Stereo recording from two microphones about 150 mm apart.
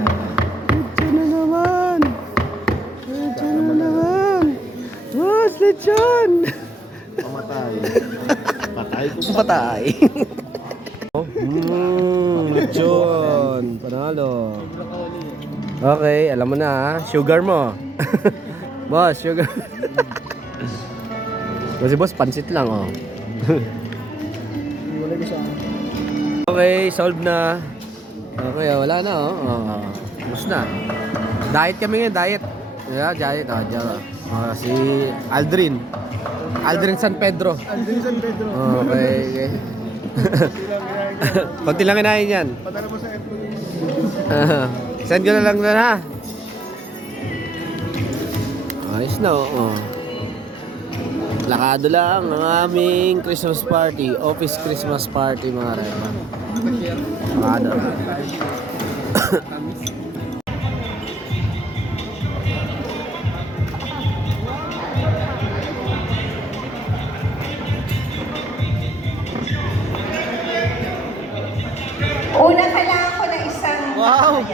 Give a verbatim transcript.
Lechon na naman. Lechon na naman. Boss, lechon. Pamatay. Patay ko. Patay. Mmm, lechon. Panalo. Okay, alam mo na ha. Sugar mo. Boss, sugar. Kasi boss, pansit lang oh. Okay, solved na. Okay, wala na oh. Oh, bus na. Diet kami ngayon, diet. Yeah, diet oh, diyan. Oh, si Aldrin. Aldrin San Pedro. Aldrin San Pedro. Okay, okay. Konti lang kinain yan. Padala mo sa F B. Send ko na lang na ha. Ayos na oh. Lakado lang ang aming Christmas party. Office Christmas party mga rema. Lakado. Una kailangan ko na isang wow.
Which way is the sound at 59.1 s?
20° right (ahead or behind).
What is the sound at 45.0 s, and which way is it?
Speech, centre (ahead or behind).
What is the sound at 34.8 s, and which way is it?
Speech, 20° right (ahead or behind).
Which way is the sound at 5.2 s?
10° left (ahead or behind).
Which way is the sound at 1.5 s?
10° right (ahead or behind).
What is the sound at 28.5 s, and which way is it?
Speech, 25° right (ahead or behind).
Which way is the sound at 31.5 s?
15° right (ahead or behind).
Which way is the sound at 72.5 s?
50° left (ahead or behind).